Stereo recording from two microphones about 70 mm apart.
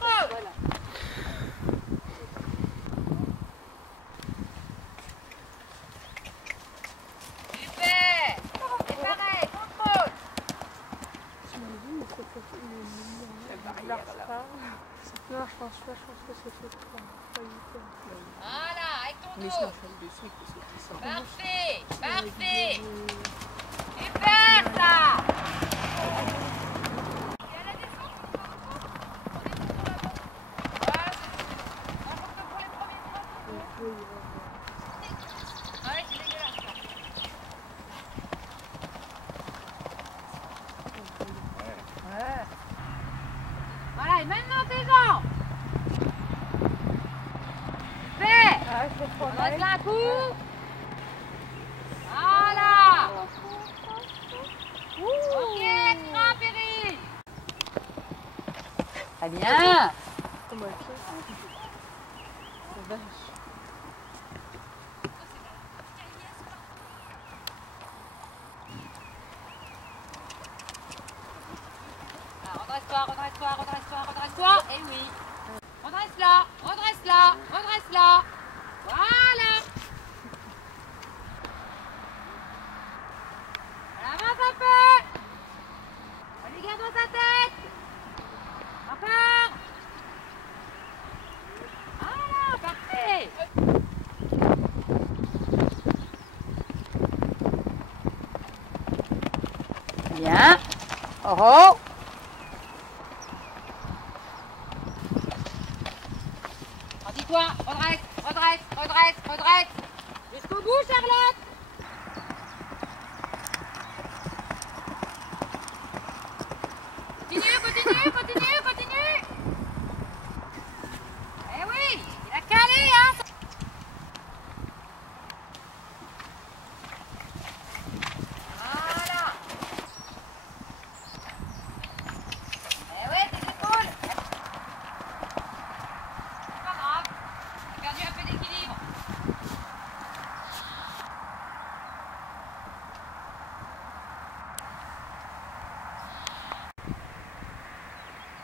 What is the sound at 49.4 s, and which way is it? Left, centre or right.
Speech, centre.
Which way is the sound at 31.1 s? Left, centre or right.
Centre.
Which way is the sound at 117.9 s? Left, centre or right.
Right.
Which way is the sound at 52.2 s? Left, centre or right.
Centre.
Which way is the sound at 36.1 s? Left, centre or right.
Left.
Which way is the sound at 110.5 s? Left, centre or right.
Left.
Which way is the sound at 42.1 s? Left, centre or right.
Centre.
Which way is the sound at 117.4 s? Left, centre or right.
Right.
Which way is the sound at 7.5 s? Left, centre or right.
Centre.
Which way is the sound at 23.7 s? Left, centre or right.
Centre.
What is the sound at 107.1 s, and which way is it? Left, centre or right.
Speech, centre.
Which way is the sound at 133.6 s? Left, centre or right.
Centre.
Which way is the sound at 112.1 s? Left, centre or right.
Centre.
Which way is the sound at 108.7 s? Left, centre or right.
Left.